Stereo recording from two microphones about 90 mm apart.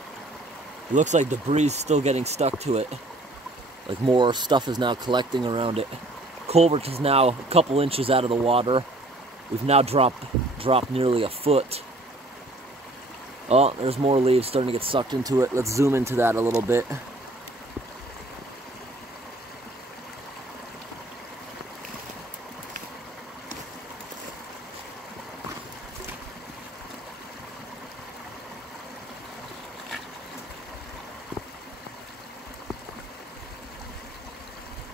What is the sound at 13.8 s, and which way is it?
Speech, 90° right.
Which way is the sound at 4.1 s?
60° right (ahead or behind).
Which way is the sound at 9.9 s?
90° right.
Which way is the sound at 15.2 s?
35° right (ahead or behind).